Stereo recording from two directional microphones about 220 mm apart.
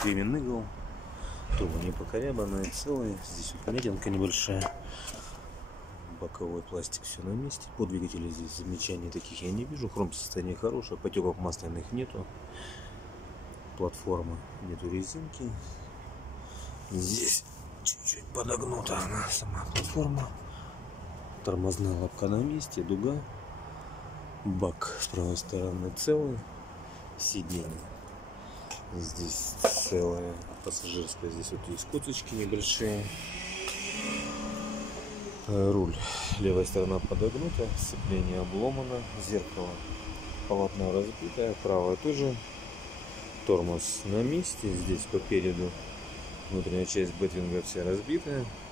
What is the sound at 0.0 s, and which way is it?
Speech, 15° left (ahead or behind).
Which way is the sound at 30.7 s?
25° right (ahead or behind).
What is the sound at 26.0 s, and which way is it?
Speech, 5° left (ahead or behind).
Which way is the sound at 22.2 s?
25° left (ahead or behind).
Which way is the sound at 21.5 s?
10° left (ahead or behind).